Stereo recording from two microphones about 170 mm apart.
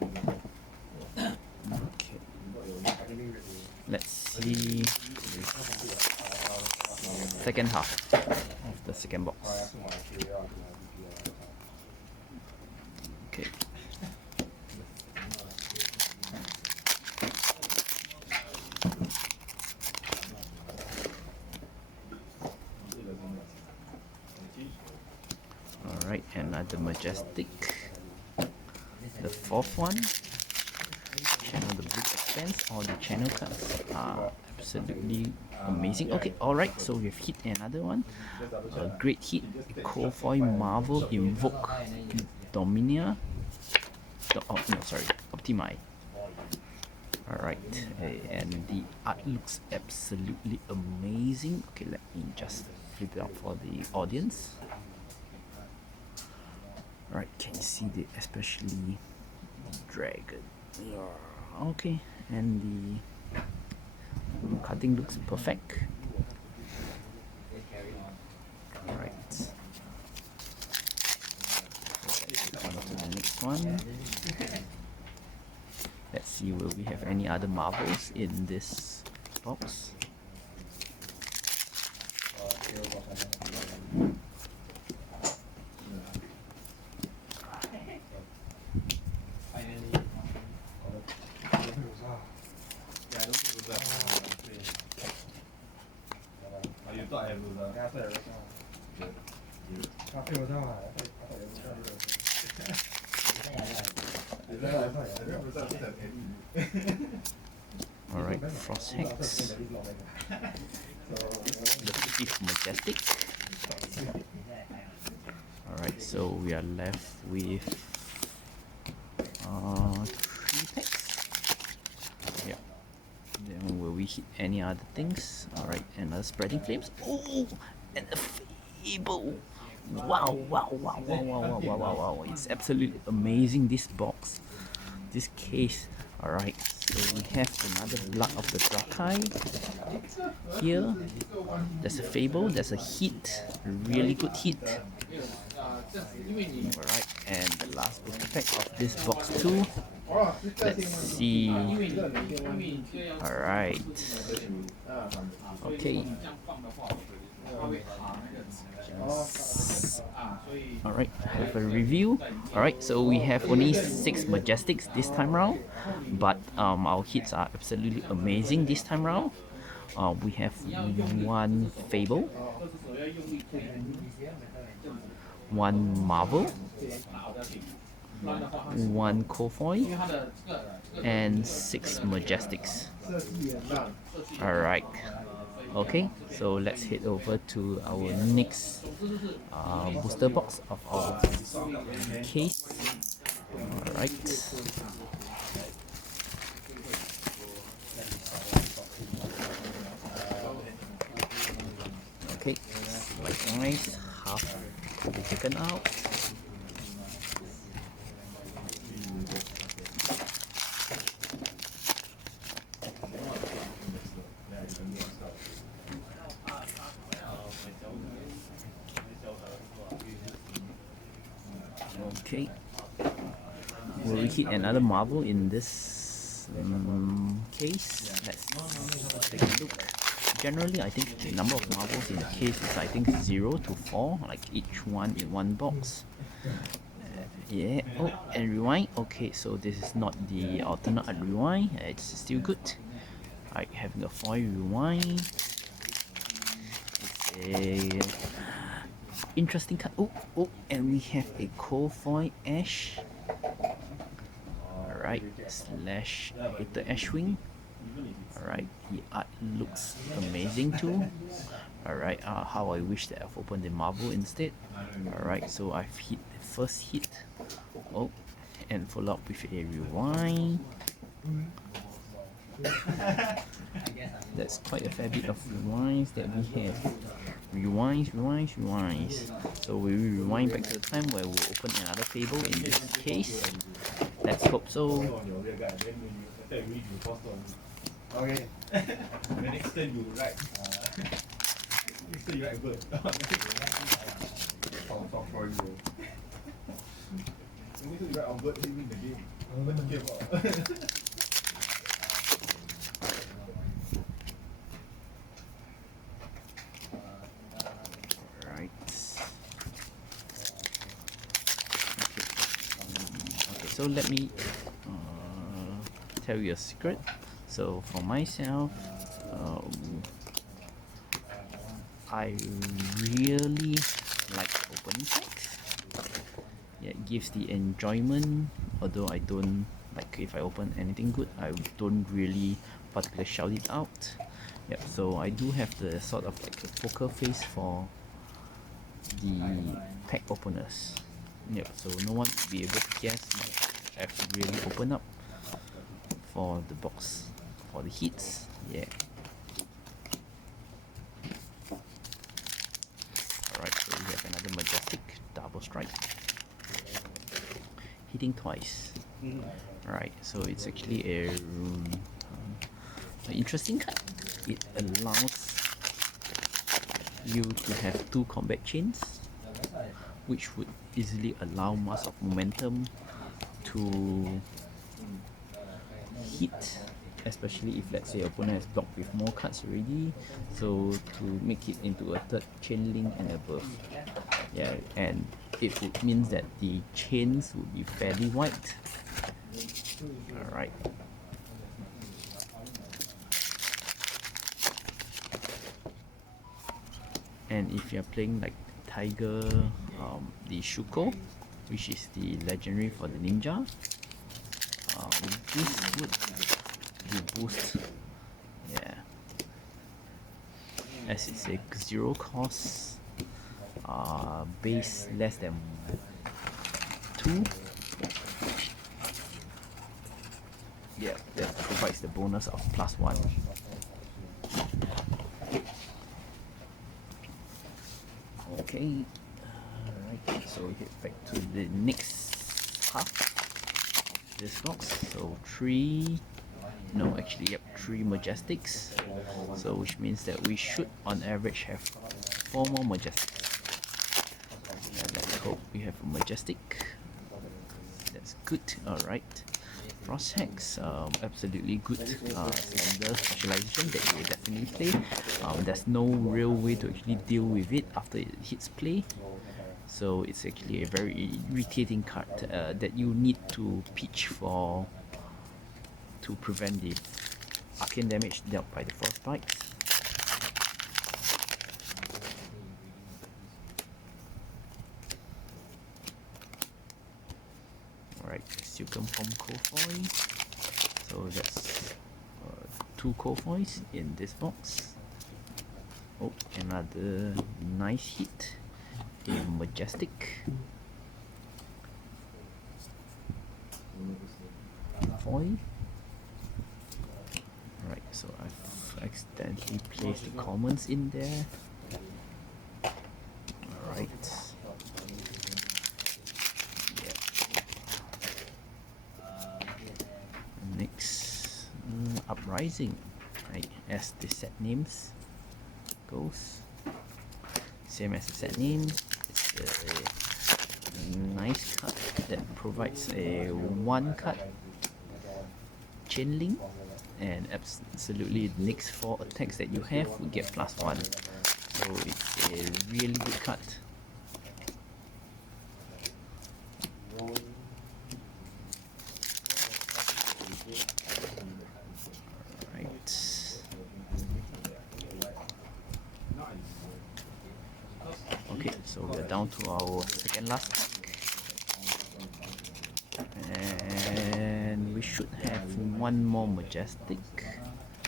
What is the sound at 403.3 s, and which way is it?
Speech, 10° left (ahead or behind).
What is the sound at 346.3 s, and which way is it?
Speech, centre (ahead or behind).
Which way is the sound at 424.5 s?
40° left (ahead or behind).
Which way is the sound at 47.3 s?
5° right (ahead or behind).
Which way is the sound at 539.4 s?
15° left (ahead or behind).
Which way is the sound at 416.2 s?
75° left (ahead or behind).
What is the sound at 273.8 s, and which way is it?
Speech, 20° left (ahead or behind).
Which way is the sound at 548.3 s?
45° left (ahead or behind).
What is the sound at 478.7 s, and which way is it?
Speech, centre (ahead or behind).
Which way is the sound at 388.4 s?
70° left (ahead or behind).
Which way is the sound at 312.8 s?
15° left (ahead or behind).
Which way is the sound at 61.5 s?
10° left (ahead or behind).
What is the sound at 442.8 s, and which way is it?
Crumpling, 10° left (ahead or behind).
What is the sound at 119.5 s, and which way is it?
Speech, 15° left (ahead or behind).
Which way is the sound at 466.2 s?
5° left (ahead or behind).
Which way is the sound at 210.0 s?
10° left (ahead or behind).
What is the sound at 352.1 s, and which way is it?
Crumpling, 5° left (ahead or behind).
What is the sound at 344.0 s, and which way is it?
Speech, centre (ahead or behind).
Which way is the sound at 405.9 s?
5° left (ahead or behind).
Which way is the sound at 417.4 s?
70° left (ahead or behind).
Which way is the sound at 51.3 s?
Centre (ahead or behind).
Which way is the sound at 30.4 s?
Centre (ahead or behind).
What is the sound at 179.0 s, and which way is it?
Speech, 5° right (ahead or behind).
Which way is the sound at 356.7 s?
10° left (ahead or behind).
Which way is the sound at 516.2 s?
10° left (ahead or behind).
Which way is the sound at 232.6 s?
10° left (ahead or behind).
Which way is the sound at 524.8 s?
50° left (ahead or behind).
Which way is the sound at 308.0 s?
10° left (ahead or behind).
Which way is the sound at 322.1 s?
Centre (ahead or behind).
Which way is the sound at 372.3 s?
10° left (ahead or behind).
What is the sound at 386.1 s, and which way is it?
Speech, 20° left (ahead or behind).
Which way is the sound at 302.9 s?
15° left (ahead or behind).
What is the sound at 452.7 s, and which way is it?
Speech, centre (ahead or behind).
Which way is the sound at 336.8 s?
15° left (ahead or behind).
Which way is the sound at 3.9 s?
10° left (ahead or behind).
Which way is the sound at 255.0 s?
Centre (ahead or behind).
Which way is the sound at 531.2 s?
15° left (ahead or behind).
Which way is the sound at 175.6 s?
5° right (ahead or behind).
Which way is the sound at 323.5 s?
Centre (ahead or behind).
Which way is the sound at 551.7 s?
25° left (ahead or behind).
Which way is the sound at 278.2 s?
15° left (ahead or behind).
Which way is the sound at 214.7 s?
50° left (ahead or behind).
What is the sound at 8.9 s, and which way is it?
Speech, 5° left (ahead or behind).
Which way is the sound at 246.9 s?
20° left (ahead or behind).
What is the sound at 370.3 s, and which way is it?
Speech, centre (ahead or behind).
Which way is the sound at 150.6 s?
Centre (ahead or behind).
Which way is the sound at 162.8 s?
Centre (ahead or behind).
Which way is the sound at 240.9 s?
5° left (ahead or behind).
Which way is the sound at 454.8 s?
10° left (ahead or behind).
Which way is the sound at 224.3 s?
15° left (ahead or behind).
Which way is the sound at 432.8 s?
10° left (ahead or behind).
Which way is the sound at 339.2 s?
15° left (ahead or behind).